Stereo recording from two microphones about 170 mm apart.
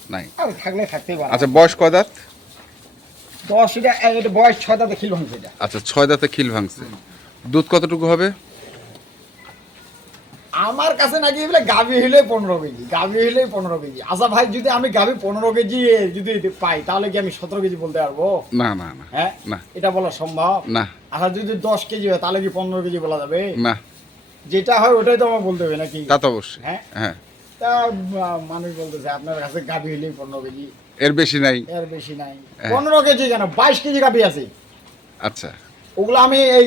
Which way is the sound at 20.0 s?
15° right (ahead or behind).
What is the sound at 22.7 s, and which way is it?
A man's voice, 40° right (ahead or behind).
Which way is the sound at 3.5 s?
55° right (ahead or behind).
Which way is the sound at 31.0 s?
Centre (ahead or behind).